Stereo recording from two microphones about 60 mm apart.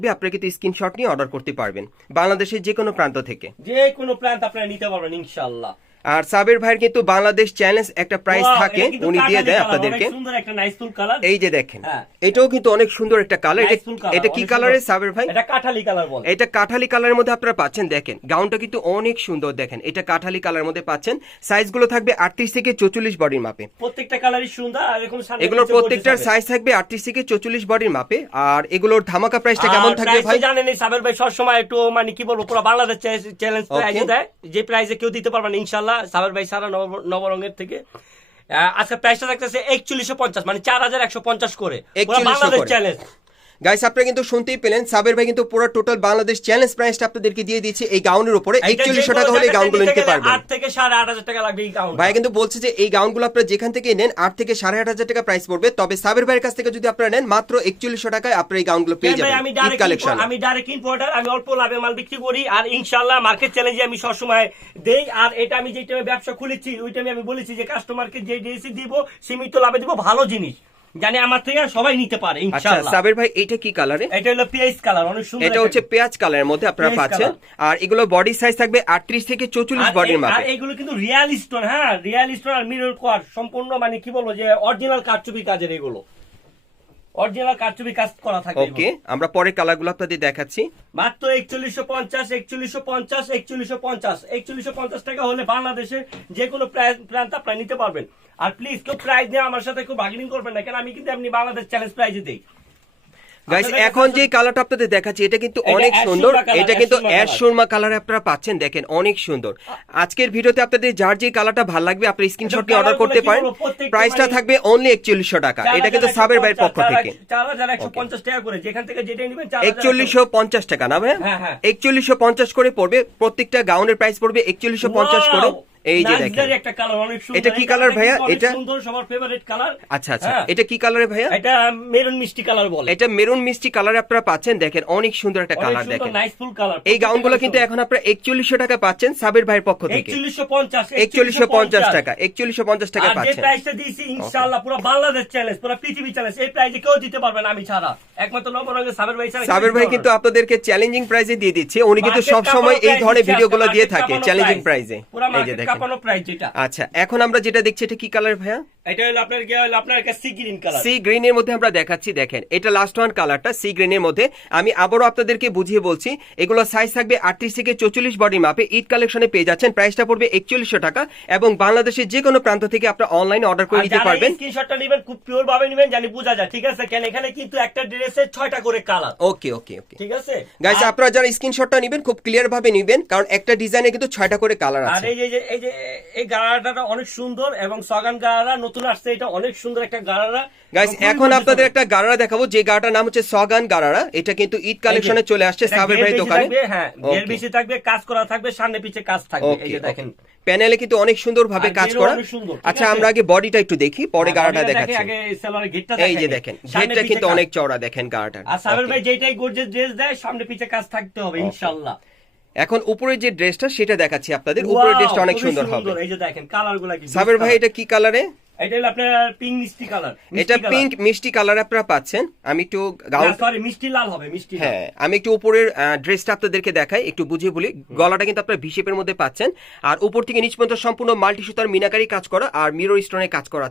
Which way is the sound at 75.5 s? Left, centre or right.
Centre.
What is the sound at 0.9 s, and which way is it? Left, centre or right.
Speech, centre.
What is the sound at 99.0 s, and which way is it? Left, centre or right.
Speech, right.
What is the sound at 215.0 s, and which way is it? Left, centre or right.
Speech, centre.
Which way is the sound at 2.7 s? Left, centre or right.
Right.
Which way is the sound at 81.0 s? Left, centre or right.
Centre.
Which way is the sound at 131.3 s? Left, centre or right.
Left.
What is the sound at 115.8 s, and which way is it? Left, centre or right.
Speech, right.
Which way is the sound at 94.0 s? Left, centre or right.
Right.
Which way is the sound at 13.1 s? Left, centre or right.
Centre.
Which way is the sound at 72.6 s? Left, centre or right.
Right.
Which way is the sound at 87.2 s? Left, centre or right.
Left.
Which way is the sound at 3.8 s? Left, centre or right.
Right.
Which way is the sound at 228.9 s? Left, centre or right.
Centre.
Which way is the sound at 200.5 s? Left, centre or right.
Centre.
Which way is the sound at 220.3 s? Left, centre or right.
Centre.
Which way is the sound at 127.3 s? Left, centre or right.
Centre.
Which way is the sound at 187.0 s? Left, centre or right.
Right.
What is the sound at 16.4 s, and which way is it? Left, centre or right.
Speech, centre.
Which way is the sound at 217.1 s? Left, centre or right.
Centre.